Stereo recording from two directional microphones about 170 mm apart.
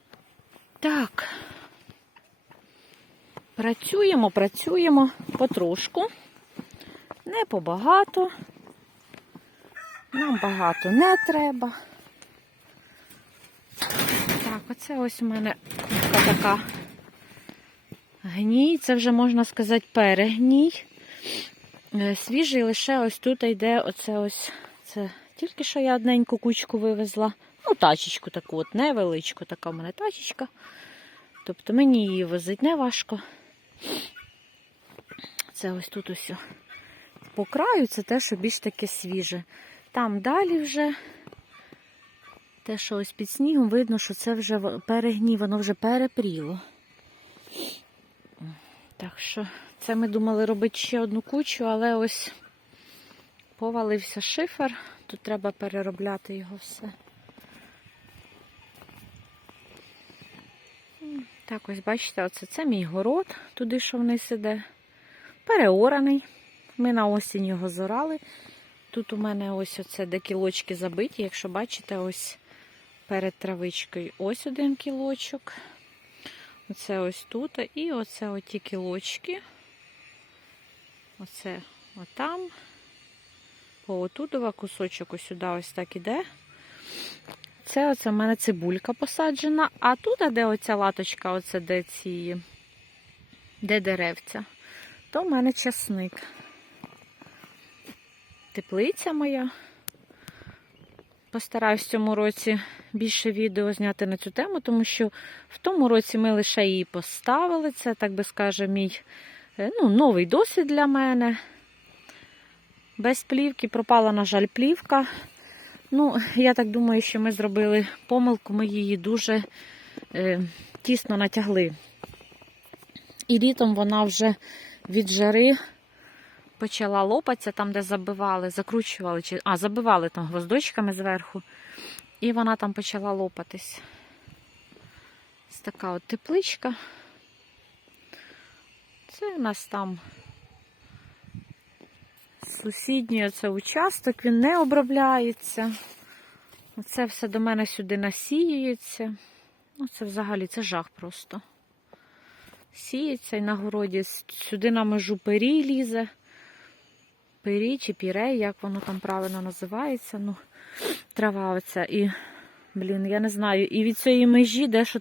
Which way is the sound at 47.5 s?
40° right (ahead or behind).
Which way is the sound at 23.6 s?
5° right (ahead or behind).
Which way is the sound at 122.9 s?
20° right (ahead or behind).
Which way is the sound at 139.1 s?
Centre (ahead or behind).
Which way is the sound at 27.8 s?
Centre (ahead or behind).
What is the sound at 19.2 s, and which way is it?
Speech, 10° left (ahead or behind).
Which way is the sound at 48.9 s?
5° right (ahead or behind).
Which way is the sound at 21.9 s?
10° right (ahead or behind).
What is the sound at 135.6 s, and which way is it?
Speech, centre (ahead or behind).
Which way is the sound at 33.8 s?
10° right (ahead or behind).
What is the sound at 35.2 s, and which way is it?
A woman's voice, 5° right (ahead or behind).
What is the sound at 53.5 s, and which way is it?
Speech, centre (ahead or behind).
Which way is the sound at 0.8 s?
5° right (ahead or behind).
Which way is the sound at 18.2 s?
Centre (ahead or behind).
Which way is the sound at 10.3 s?
10° right (ahead or behind).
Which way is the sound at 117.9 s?
Centre (ahead or behind).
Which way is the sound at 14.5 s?
Centre (ahead or behind).